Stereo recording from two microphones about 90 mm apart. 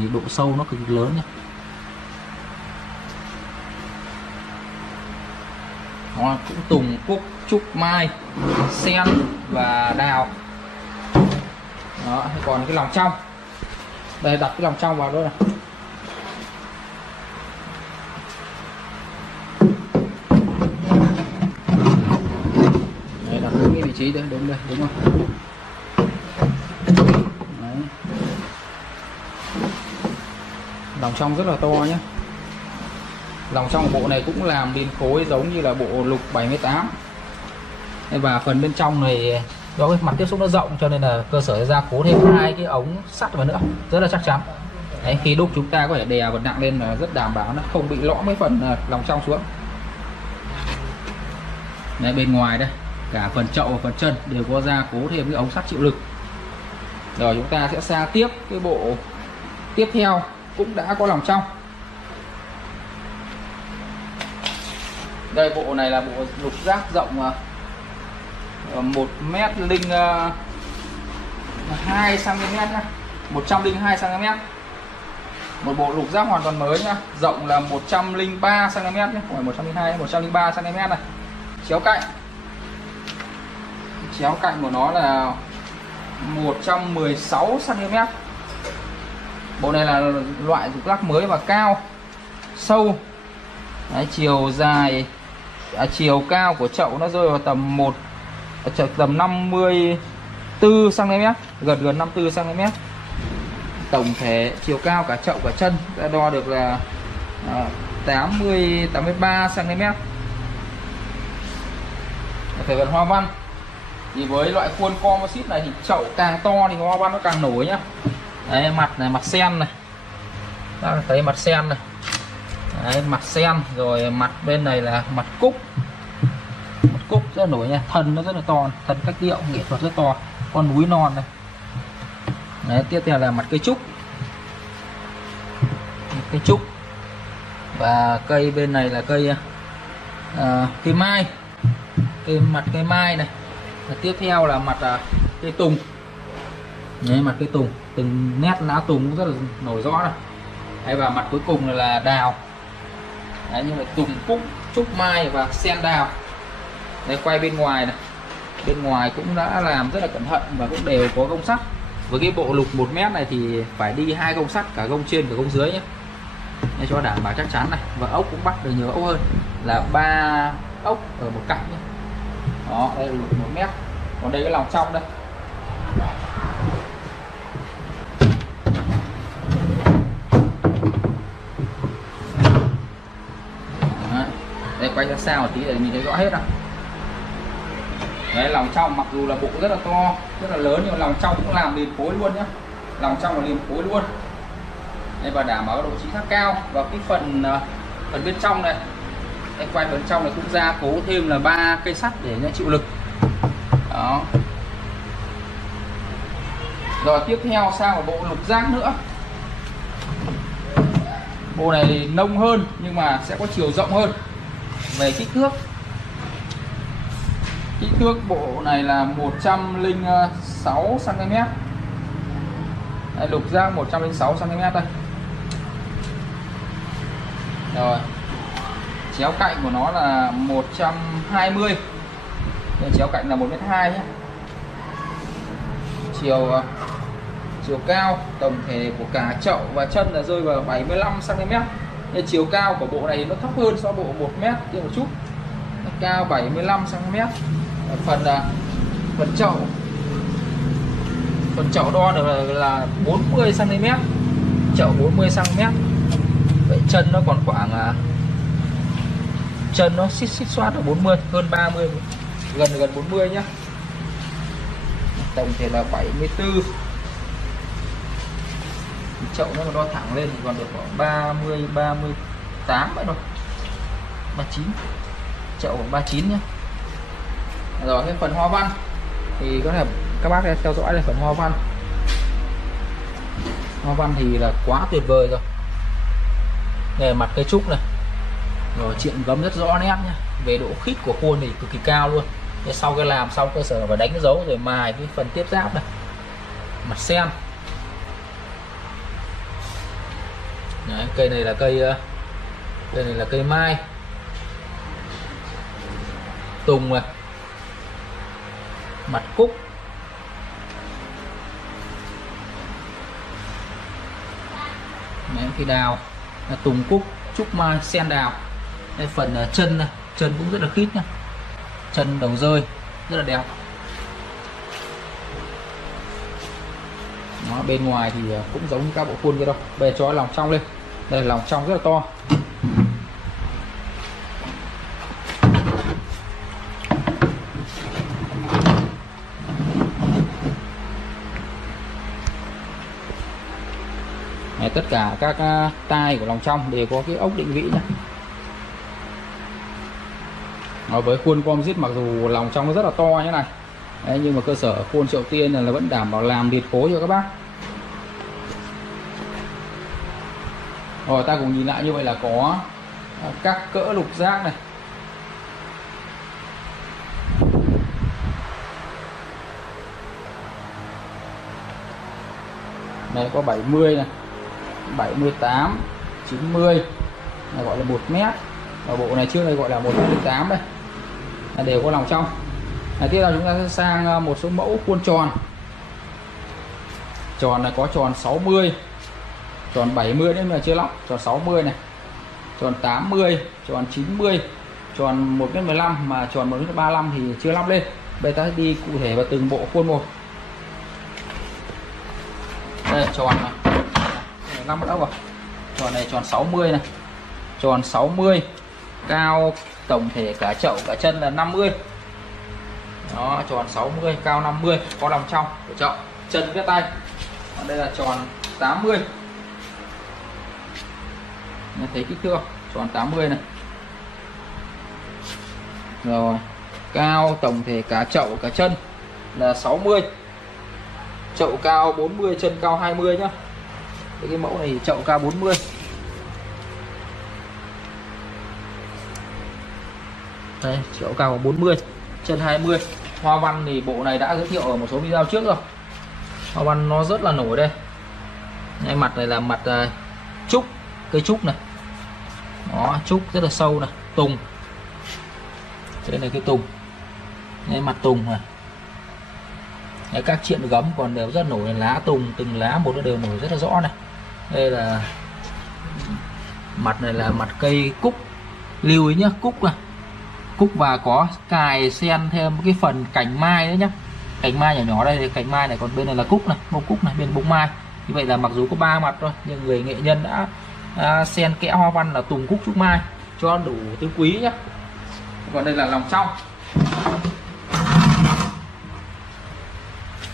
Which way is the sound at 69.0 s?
10° right (ahead or behind).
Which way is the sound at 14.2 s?
25° right (ahead or behind).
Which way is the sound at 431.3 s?
10° right (ahead or behind).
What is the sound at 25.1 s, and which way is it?
Speech, 10° right (ahead or behind).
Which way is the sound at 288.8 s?
20° right (ahead or behind).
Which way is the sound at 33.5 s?
25° right (ahead or behind).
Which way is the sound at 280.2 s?
15° right (ahead or behind).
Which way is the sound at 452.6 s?
5° right (ahead or behind).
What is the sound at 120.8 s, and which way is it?
Speech, 10° right (ahead or behind).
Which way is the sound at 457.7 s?
15° right (ahead or behind).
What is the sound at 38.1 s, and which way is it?
Speech, 25° right (ahead or behind).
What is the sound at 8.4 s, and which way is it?
Speech, 10° right (ahead or behind).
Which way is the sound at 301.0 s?
15° right (ahead or behind).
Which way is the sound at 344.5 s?
30° right (ahead or behind).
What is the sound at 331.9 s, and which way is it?
Drawer open or close, 10° right (ahead or behind).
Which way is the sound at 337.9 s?
5° right (ahead or behind).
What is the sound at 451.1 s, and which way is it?
Speech, 10° right (ahead or behind).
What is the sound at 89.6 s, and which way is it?
Speech, 10° right (ahead or behind).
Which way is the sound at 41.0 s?
30° right (ahead or behind).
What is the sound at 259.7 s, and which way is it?
Speech, 10° right (ahead or behind).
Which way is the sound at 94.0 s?
5° right (ahead or behind).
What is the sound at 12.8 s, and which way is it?
Speech, 20° right (ahead or behind).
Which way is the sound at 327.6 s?
30° right (ahead or behind).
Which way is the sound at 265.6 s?
10° right (ahead or behind).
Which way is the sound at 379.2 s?
30° right (ahead or behind).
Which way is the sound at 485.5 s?
15° right (ahead or behind).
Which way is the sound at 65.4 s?
10° right (ahead or behind).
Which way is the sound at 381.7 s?
30° right (ahead or behind).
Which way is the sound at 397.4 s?
30° right (ahead or behind).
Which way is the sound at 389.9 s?
25° right (ahead or behind).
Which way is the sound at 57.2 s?
25° right (ahead or behind).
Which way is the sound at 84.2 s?
10° right (ahead or behind).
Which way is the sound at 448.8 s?
10° right (ahead or behind).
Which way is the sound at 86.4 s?
10° right (ahead or behind).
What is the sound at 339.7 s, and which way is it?
Vehicle, 10° right (ahead or behind).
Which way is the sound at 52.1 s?
25° right (ahead or behind).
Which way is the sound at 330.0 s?
20° right (ahead or behind).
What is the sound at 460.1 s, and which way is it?
Speech, 15° right (ahead or behind).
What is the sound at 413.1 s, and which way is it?
Speech, 10° right (ahead or behind).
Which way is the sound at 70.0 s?
10° right (ahead or behind).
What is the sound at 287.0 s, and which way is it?
Speech, 15° right (ahead or behind).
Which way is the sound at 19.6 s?
10° right (ahead or behind).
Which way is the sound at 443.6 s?
10° right (ahead or behind).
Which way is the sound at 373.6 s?
5° left (ahead or behind).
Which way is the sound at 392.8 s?
30° right (ahead or behind).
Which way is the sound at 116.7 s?
10° right (ahead or behind).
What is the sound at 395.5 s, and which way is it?
Speech, 25° right (ahead or behind).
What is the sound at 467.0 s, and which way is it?
Speech, 5° right (ahead or behind).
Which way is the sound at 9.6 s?
30° right (ahead or behind).